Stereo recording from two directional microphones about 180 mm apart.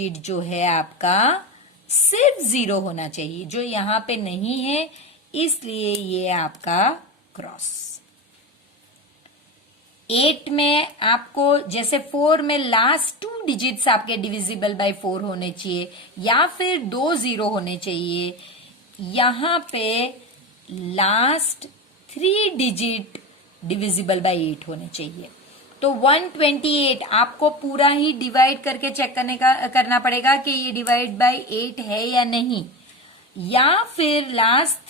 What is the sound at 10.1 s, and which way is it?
Speech, 30° left (ahead or behind).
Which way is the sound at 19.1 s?
30° left (ahead or behind).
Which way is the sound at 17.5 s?
30° left (ahead or behind).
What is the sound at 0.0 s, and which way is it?
A woman's voice, 40° left (ahead or behind).